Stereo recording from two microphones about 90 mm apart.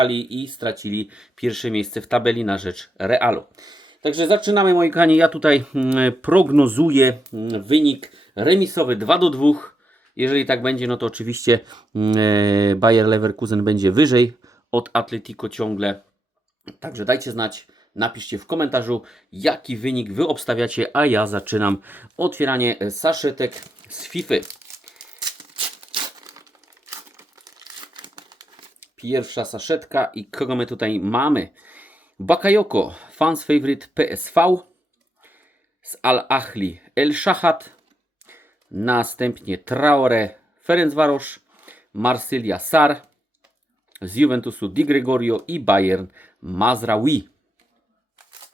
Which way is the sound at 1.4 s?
5° left (ahead or behind).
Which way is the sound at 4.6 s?
40° right (ahead or behind).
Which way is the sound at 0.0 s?
80° right.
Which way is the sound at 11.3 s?
40° right (ahead or behind).